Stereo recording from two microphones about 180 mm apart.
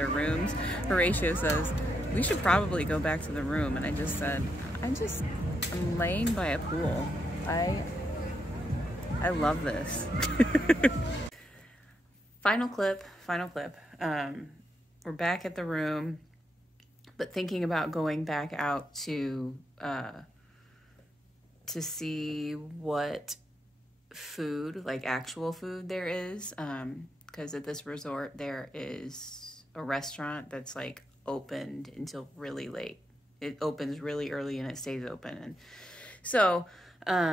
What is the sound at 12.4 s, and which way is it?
A woman's voice, 5° left (ahead or behind).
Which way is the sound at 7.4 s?
20° left (ahead or behind).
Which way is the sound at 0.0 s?
5° left (ahead or behind).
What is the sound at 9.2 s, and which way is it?
A woman's voice, 5° left (ahead or behind).